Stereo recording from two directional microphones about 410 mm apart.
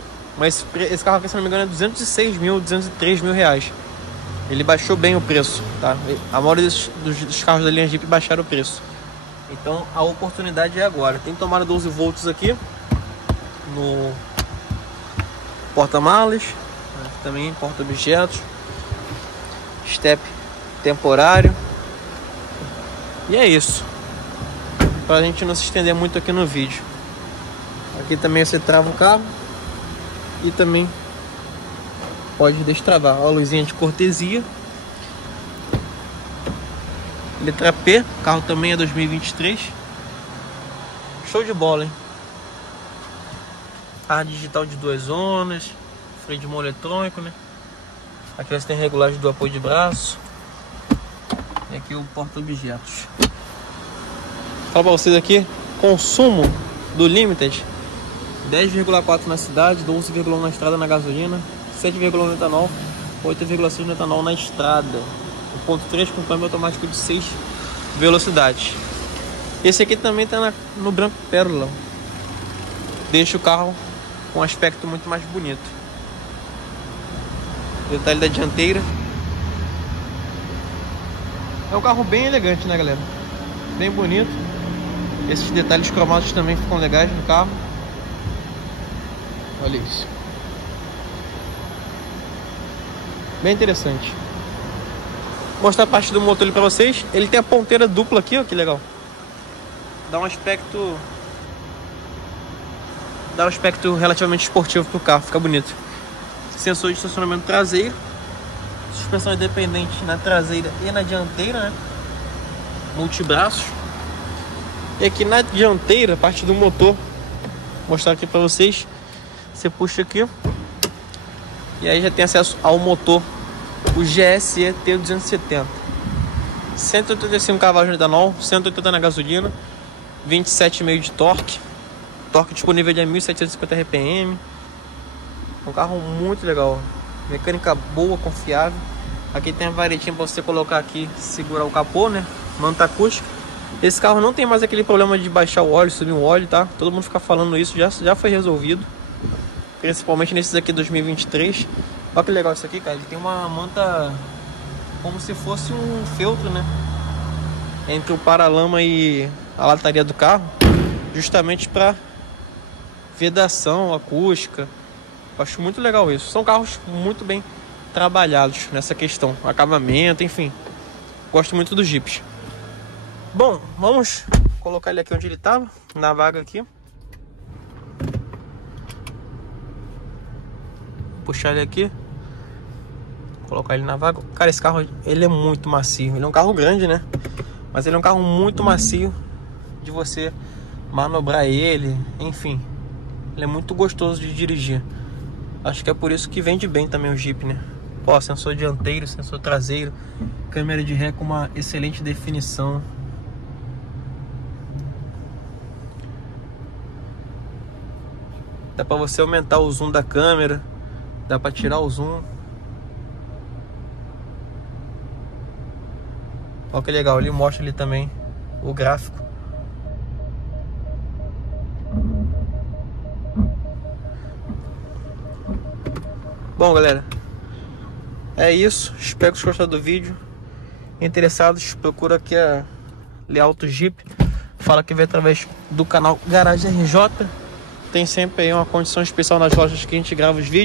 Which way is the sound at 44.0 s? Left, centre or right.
Centre.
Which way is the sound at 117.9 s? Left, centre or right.
Centre.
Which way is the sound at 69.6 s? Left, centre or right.
Centre.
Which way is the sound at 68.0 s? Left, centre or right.
Centre.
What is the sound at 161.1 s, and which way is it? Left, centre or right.
A man's voice, centre.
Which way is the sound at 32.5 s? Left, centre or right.
Centre.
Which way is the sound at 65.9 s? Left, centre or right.
Centre.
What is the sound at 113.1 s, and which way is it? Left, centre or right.
Speech, centre.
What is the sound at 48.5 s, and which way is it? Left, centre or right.
Speech, centre.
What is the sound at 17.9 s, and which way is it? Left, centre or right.
Speech, centre.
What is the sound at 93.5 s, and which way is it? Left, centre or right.
Speech, right.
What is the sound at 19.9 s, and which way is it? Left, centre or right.
Speech, centre.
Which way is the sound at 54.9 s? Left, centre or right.
Centre.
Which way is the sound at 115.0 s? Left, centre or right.
Centre.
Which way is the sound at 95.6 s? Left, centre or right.
Centre.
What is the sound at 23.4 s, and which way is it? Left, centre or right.
Speech, centre.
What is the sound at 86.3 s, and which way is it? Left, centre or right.
Speech, right.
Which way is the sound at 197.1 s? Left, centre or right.
Centre.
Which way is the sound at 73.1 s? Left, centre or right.
Centre.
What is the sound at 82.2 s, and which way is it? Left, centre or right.
Speech, right.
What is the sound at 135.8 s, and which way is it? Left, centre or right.
Speech, centre.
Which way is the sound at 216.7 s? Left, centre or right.
Centre.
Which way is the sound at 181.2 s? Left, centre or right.
Centre.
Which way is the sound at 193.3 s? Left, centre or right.
Centre.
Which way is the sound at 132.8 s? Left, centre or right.
Centre.